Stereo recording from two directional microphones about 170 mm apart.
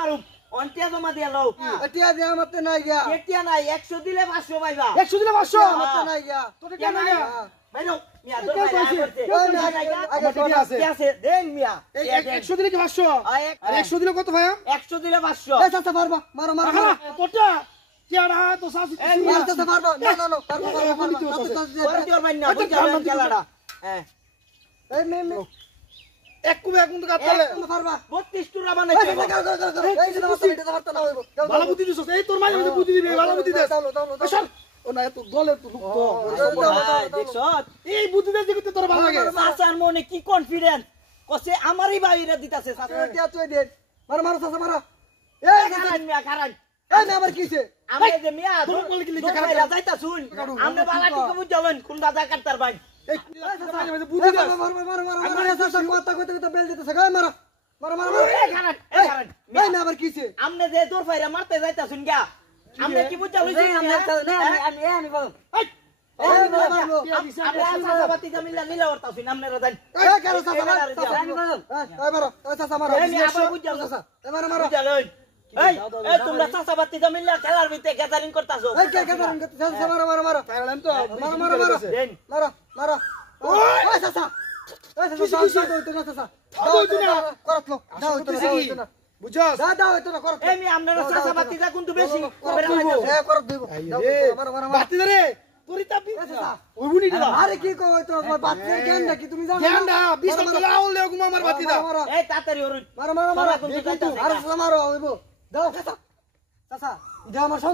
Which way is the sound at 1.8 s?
25° left (ahead or behind).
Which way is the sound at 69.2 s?
25° left (ahead or behind).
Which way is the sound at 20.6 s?
25° left (ahead or behind).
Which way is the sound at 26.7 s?
25° left (ahead or behind).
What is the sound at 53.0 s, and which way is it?
A woman's voice, 25° left (ahead or behind).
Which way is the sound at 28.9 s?
25° left (ahead or behind).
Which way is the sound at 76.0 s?
25° left (ahead or behind).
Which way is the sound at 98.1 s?
20° left (ahead or behind).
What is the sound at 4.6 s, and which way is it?
Speech, 25° left (ahead or behind).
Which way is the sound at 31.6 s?
25° left (ahead or behind).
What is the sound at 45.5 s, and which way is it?
A woman's voice, 20° left (ahead or behind).